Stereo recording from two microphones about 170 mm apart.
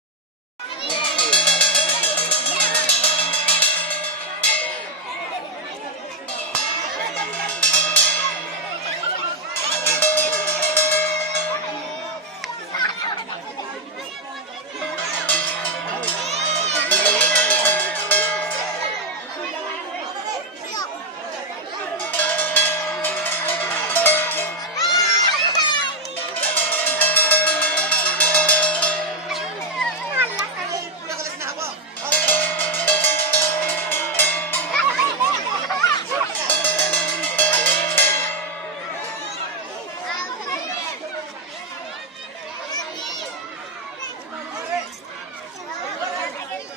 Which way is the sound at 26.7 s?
10° left (ahead or behind).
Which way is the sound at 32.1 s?
10° left (ahead or behind).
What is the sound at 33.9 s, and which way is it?
Music, 10° left (ahead or behind).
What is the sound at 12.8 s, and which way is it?
Chatter, 25° left (ahead or behind).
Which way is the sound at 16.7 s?
10° left (ahead or behind).